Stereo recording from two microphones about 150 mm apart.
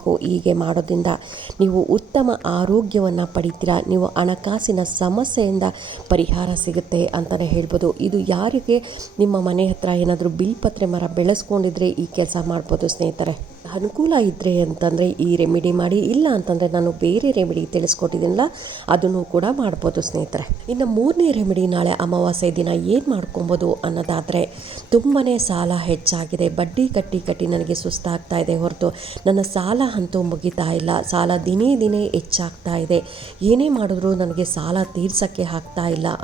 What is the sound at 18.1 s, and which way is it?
Speech, 30° right (ahead or behind).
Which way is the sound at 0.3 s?
35° right (ahead or behind).